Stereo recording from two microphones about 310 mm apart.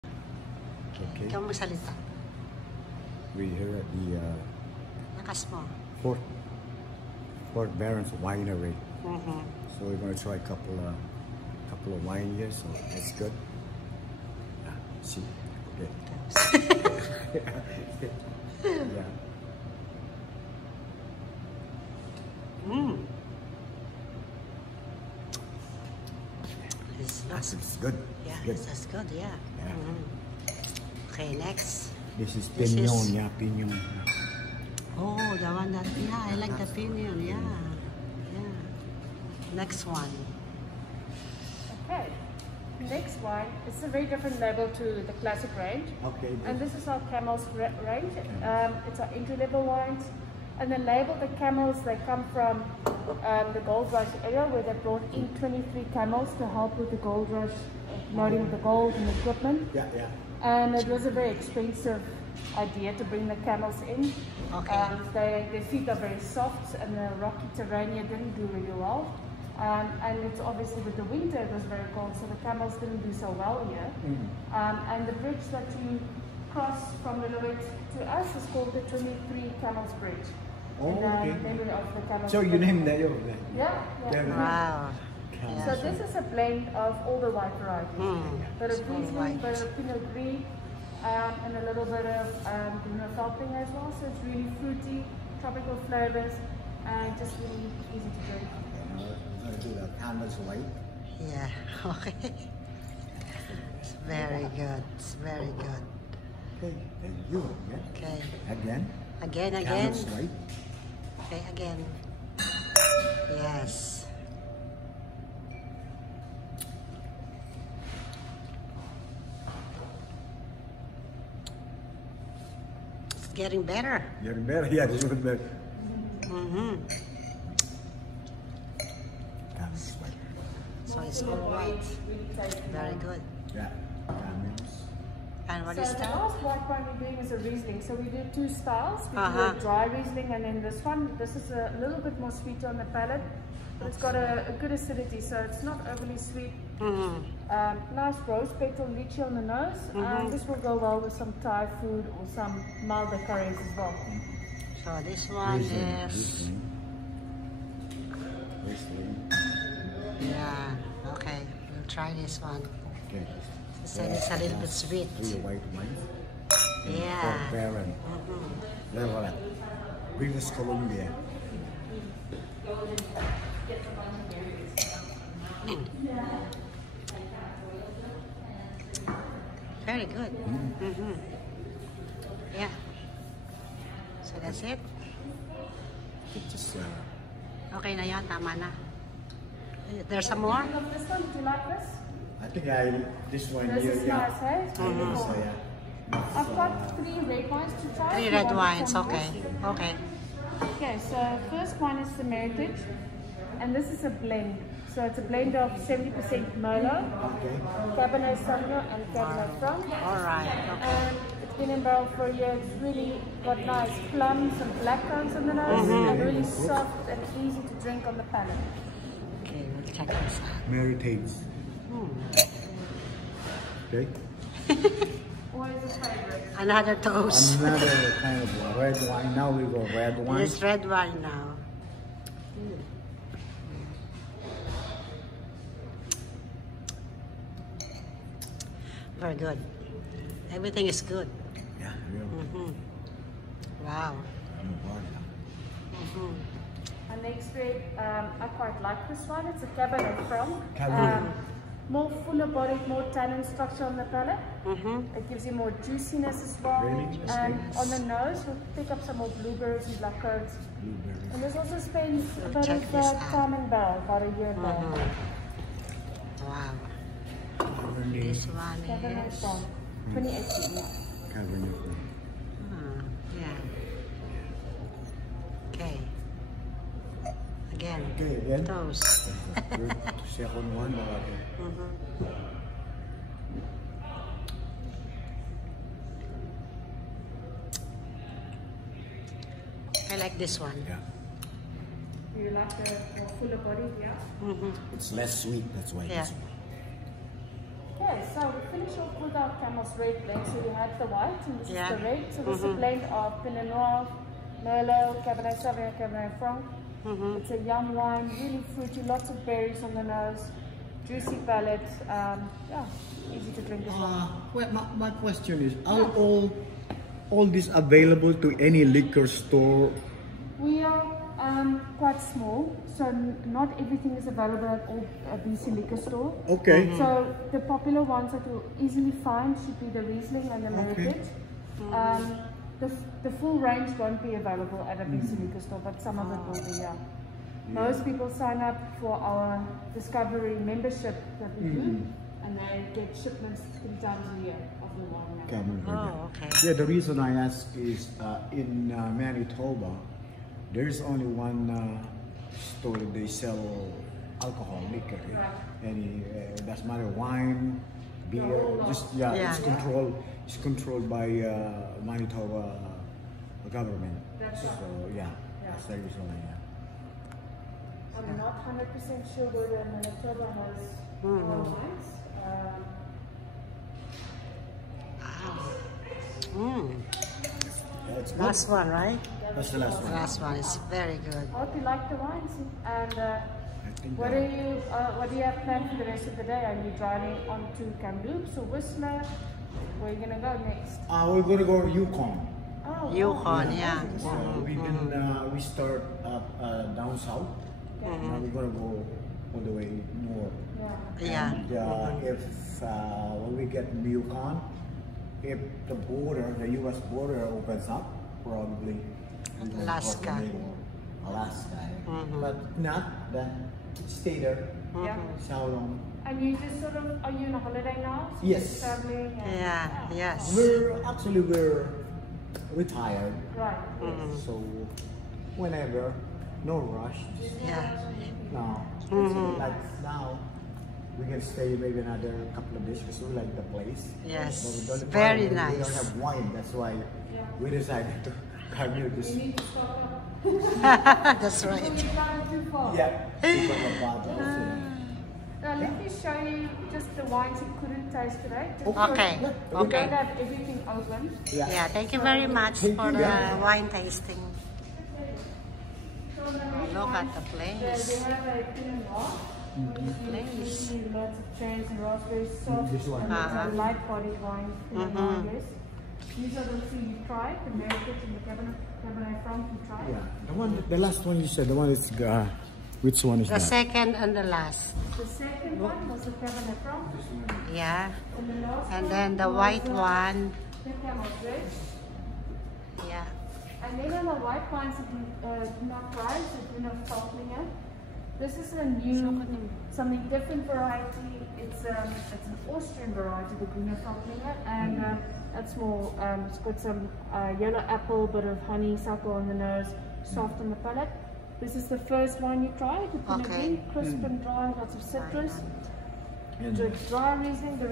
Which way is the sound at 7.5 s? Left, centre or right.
Centre.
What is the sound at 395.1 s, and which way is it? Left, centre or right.
A man's voice, right.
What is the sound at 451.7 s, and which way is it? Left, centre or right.
A woman's voice, centre.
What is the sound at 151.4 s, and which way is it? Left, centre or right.
A woman's voice, centre.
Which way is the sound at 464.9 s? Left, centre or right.
Centre.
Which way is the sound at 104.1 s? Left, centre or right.
Centre.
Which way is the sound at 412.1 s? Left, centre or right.
Centre.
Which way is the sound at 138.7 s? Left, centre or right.
Centre.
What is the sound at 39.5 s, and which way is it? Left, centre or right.
Speech, centre.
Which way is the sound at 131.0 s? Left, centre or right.
Centre.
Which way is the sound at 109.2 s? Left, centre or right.
Centre.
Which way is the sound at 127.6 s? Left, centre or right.
Centre.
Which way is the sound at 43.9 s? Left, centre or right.
Centre.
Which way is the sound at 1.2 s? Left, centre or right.
Centre.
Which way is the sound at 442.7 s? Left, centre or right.
Centre.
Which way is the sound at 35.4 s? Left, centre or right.
Centre.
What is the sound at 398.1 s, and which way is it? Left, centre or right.
Speech, centre.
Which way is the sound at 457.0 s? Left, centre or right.
Centre.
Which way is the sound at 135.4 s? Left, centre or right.
Centre.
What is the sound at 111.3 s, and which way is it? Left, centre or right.
Speech, centre.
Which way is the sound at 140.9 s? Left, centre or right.
Centre.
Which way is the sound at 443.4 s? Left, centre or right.
Centre.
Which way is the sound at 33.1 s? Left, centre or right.
Right.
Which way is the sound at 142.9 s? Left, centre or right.
Centre.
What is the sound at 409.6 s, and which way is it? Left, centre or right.
Speech, centre.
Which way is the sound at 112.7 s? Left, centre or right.
Centre.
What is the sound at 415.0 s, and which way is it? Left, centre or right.
Speech, centre.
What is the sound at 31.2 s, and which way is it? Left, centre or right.
Speech, centre.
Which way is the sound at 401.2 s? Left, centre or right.
Centre.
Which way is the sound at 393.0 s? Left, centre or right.
Centre.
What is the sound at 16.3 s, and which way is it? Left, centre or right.
Speech, centre.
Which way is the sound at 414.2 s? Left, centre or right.
Right.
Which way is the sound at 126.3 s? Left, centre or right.
Centre.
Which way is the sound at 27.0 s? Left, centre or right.
Centre.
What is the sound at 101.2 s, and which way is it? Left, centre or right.
Speech, centre.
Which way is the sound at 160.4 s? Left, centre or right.
Centre.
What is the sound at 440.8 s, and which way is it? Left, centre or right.
A woman's voice, centre.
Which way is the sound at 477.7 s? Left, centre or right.
Centre.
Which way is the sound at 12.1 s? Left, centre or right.
Centre.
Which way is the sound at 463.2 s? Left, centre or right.
Centre.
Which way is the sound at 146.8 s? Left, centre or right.
Centre.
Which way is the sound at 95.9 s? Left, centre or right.
Centre.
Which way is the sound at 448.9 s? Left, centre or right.
Centre.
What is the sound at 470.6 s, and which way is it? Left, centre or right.
A man's voice, centre.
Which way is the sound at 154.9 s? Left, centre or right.
Centre.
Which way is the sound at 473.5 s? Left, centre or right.
Centre.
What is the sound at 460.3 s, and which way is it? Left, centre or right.
A woman's voice, centre.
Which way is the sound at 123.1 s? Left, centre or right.
Centre.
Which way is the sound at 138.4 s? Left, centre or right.
Centre.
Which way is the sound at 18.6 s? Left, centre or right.
Centre.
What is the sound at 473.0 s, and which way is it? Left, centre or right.
A man's voice, centre.